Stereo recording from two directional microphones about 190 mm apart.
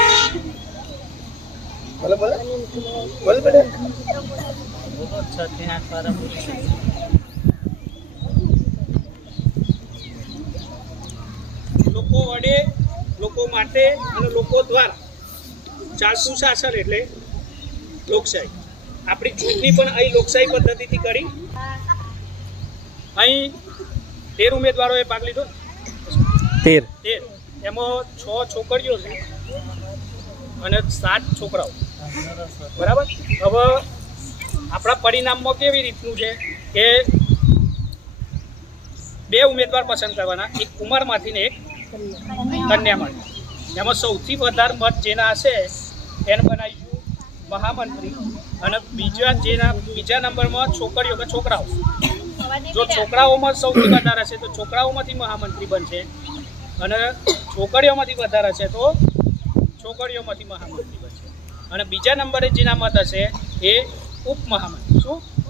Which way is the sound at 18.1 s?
55° right (ahead or behind).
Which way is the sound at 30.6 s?
Centre (ahead or behind).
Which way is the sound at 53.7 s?
15° right (ahead or behind).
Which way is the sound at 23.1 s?
5° left (ahead or behind).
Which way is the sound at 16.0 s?
55° right (ahead or behind).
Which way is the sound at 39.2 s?
5° left (ahead or behind).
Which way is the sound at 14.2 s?
50° right (ahead or behind).